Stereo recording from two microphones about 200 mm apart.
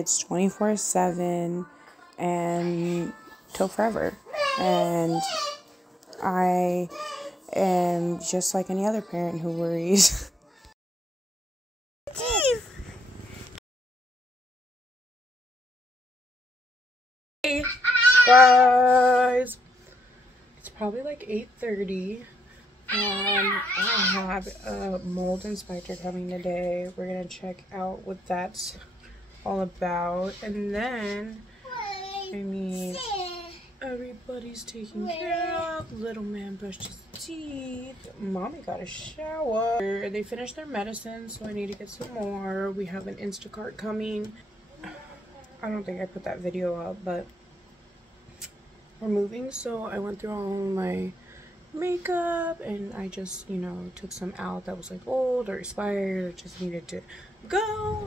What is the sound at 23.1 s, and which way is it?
Baby cry, 10° left (ahead or behind).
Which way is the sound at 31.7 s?
25° left (ahead or behind).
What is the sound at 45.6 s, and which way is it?
A woman's voice, centre (ahead or behind).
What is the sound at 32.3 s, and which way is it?
Baby cry, 5° left (ahead or behind).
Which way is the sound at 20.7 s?
10° right (ahead or behind).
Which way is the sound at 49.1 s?
5° right (ahead or behind).